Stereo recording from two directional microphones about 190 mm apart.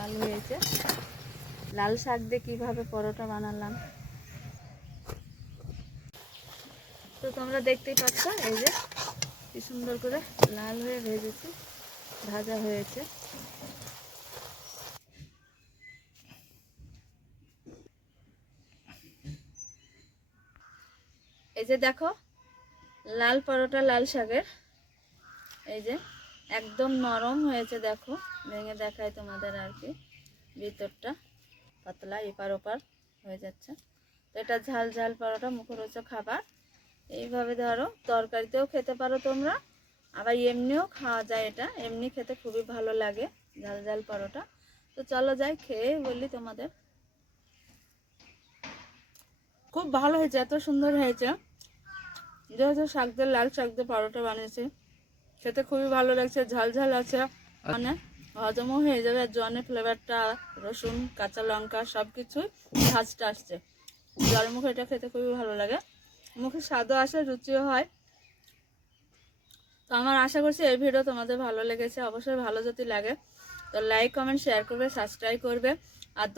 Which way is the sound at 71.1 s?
30° right (ahead or behind).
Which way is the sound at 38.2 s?
5° right (ahead or behind).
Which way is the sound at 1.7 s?
10° left (ahead or behind).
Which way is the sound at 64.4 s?
10° right (ahead or behind).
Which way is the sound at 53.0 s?
10° right (ahead or behind).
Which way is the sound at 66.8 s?
10° right (ahead or behind).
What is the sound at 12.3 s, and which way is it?
Speech, 5° left (ahead or behind).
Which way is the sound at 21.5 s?
5° right (ahead or behind).